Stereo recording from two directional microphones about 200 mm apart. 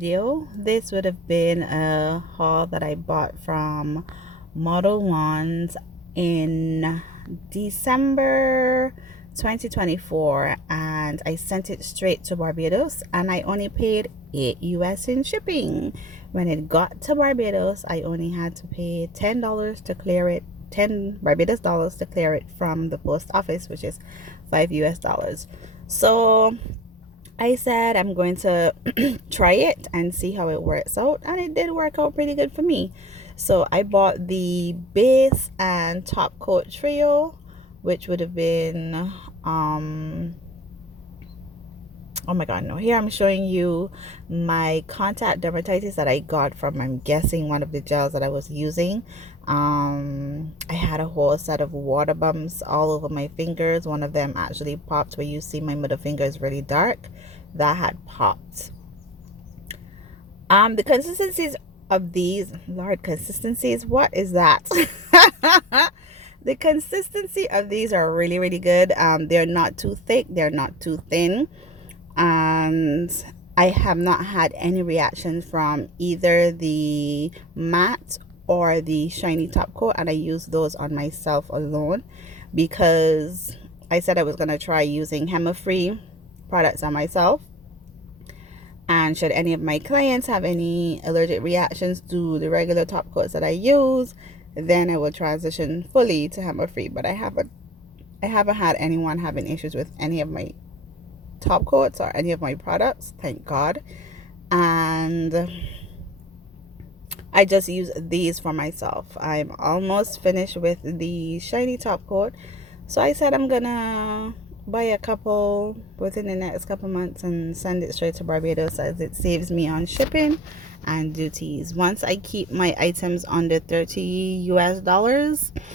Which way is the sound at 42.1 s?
30° right (ahead or behind).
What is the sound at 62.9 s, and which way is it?
A woman's voice, 35° right (ahead or behind).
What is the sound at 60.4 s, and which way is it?
Speech, 30° right (ahead or behind).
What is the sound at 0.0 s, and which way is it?
A woman's voice, 40° right (ahead or behind).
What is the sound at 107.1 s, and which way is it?
A woman's voice, 35° right (ahead or behind).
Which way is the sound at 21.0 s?
40° right (ahead or behind).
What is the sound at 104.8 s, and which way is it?
Mantra, 35° right (ahead or behind).